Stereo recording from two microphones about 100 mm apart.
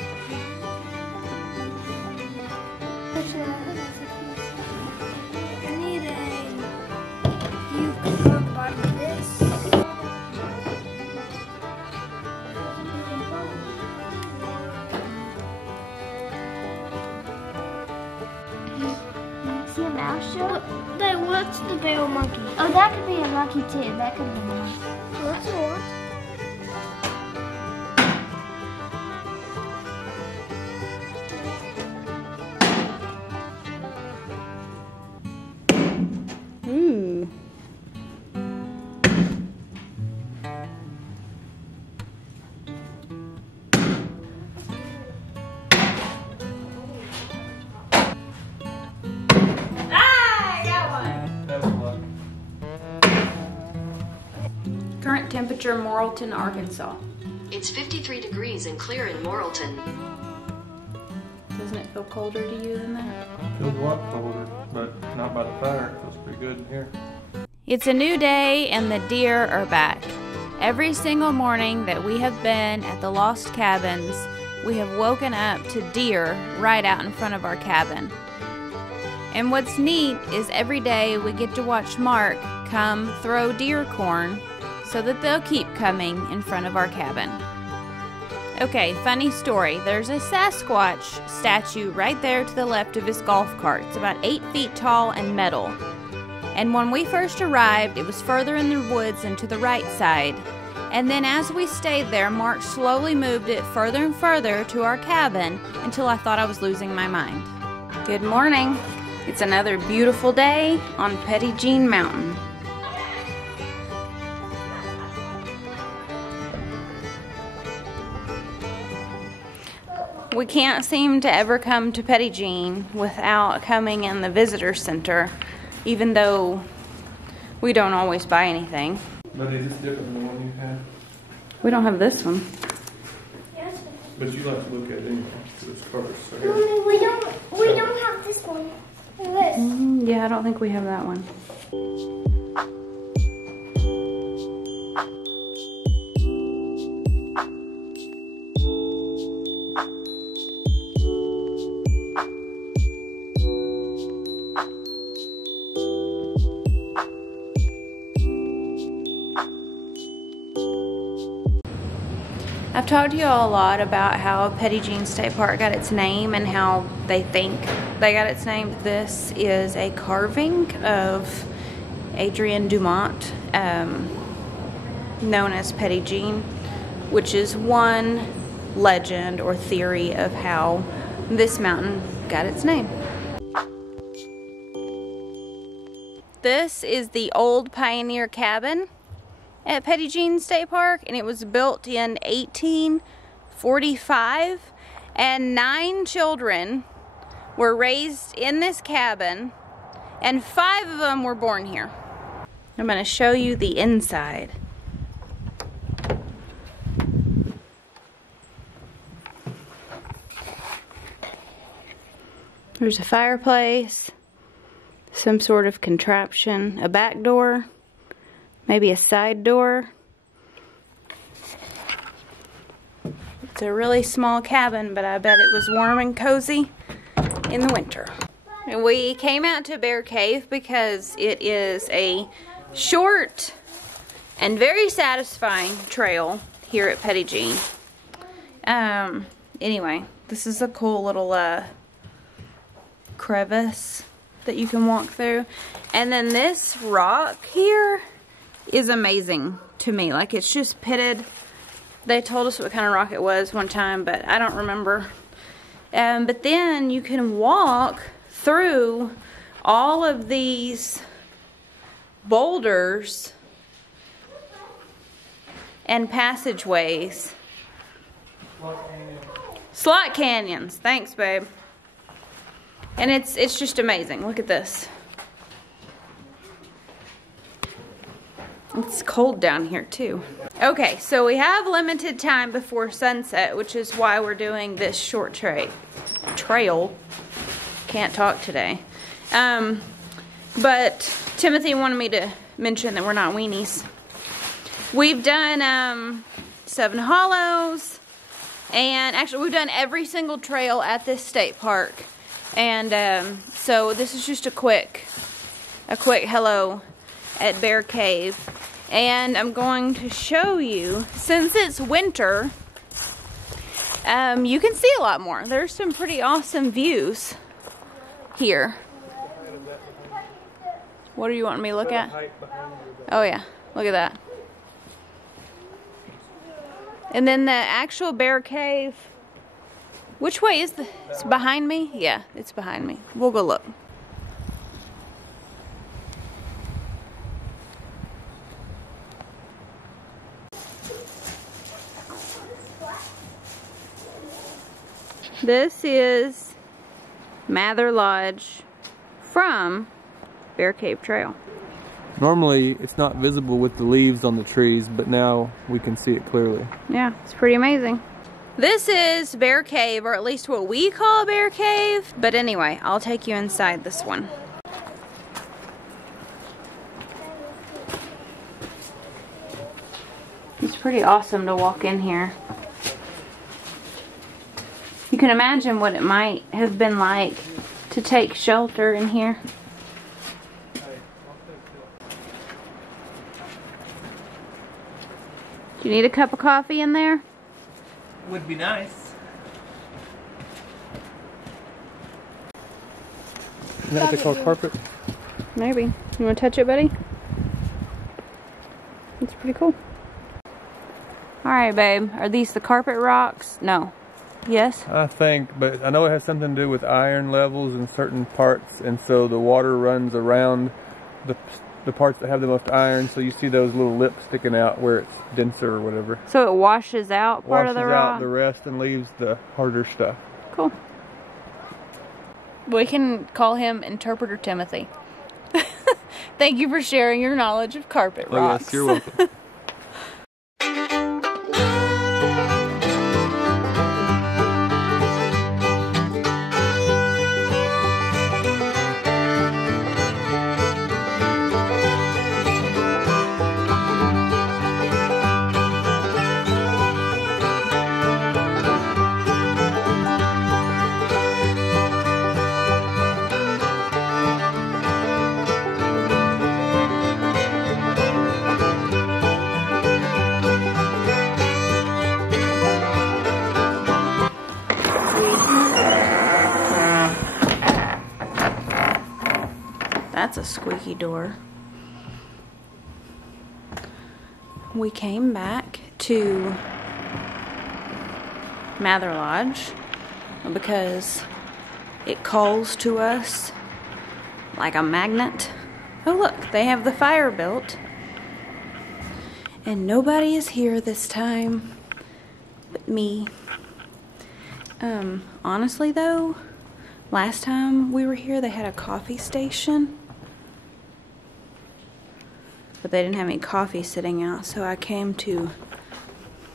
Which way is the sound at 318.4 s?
15° right (ahead or behind).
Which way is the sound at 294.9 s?
10° right (ahead or behind).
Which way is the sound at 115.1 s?
Centre (ahead or behind).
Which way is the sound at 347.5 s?
15° right (ahead or behind).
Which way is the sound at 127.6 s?
10° right (ahead or behind).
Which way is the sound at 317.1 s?
Centre (ahead or behind).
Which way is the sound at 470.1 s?
5° right (ahead or behind).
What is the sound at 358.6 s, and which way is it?
Speech, centre (ahead or behind).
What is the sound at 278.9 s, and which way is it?
A woman's voice, 5° right (ahead or behind).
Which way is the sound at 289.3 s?
10° right (ahead or behind).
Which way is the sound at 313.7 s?
20° left (ahead or behind).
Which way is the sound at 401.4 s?
15° right (ahead or behind).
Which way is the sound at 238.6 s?
Centre (ahead or behind).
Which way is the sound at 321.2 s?
15° right (ahead or behind).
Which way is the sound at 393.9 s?
15° left (ahead or behind).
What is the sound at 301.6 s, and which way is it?
Speech, 15° left (ahead or behind).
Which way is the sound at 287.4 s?
20° right (ahead or behind).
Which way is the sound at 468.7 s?
20° left (ahead or behind).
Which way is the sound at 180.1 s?
10° left (ahead or behind).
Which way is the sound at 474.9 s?
Centre (ahead or behind).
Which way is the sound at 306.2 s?
5° left (ahead or behind).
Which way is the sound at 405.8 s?
20° left (ahead or behind).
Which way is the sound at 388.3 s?
5° right (ahead or behind).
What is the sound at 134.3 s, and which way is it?
A woman's voice, 15° right (ahead or behind).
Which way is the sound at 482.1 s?
Centre (ahead or behind).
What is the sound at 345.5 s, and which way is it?
Speech, 15° right (ahead or behind).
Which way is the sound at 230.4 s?
Centre (ahead or behind).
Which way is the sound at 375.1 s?
20° right (ahead or behind).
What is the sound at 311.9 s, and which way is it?
Speech, centre (ahead or behind).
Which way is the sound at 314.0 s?
5° left (ahead or behind).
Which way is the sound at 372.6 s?
20° right (ahead or behind).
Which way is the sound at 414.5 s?
20° left (ahead or behind).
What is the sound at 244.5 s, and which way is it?
A woman's voice, 15° right (ahead or behind).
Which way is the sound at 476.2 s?
20° left (ahead or behind).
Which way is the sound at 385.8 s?
15° right (ahead or behind).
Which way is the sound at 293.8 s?
15° right (ahead or behind).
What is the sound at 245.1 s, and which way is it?
A woman's voice, 15° right (ahead or behind).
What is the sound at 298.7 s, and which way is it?
Speech, 5° left (ahead or behind).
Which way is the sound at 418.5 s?
20° left (ahead or behind).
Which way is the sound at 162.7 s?
5° left (ahead or behind).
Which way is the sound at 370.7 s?
15° right (ahead or behind).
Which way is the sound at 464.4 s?
20° right (ahead or behind).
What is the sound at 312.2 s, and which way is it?
Speech, 20° left (ahead or behind).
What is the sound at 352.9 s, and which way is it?
Speech, 25° right (ahead or behind).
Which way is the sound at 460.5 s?
Centre (ahead or behind).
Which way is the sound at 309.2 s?
15° left (ahead or behind).